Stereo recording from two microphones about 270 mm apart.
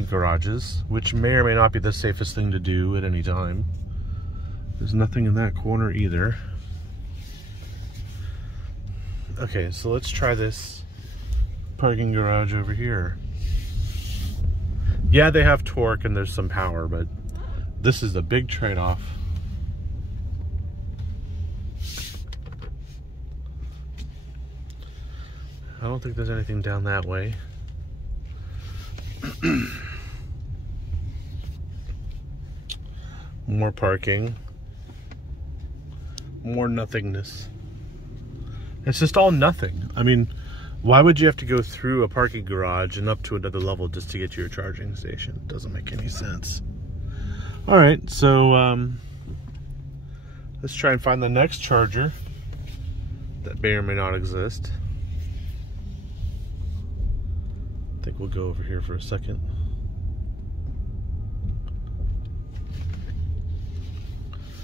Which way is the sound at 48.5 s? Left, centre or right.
Right.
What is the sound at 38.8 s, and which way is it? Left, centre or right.
Speech, centre.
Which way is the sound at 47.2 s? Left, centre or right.
Centre.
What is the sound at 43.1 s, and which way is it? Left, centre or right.
Speech, centre.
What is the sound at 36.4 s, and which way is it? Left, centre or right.
Speech, centre.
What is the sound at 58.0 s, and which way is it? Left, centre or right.
Speech, centre.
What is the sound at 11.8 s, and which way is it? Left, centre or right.
Speech, right.